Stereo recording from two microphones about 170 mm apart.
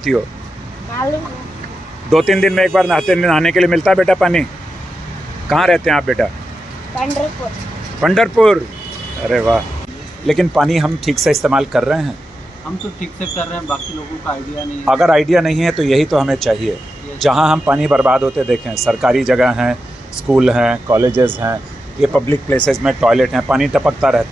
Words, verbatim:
हो? दो तीन दिन में एक बार नहाते नहाने के लिए मिलता है बेटा पानी? कहाँ रहते हैं आप बेटा? पंढरपुर। पंढरपुर, अरे वाह। लेकिन पानी हम ठीक से इस्तेमाल कर रहे हैं? हम तो ठीक से कर रहे हैं, बाकी लोगों का आइडिया नहीं है। अगर आइडिया नहीं है तो यही तो हमें चाहिए। जहाँ हम पानी बर्बाद होते देखें, सरकारी जगह हैं, स्कूल हैं, कॉलेजेस हैं, ये पब्लिक प्लेसेस में टॉयलेट हैं, पानी टपकता रहता है।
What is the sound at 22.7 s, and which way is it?
A man's voice, 5° right (ahead or behind).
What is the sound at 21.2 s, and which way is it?
Speech, 15° right (ahead or behind).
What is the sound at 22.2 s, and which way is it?
Speech, 15° left (ahead or behind).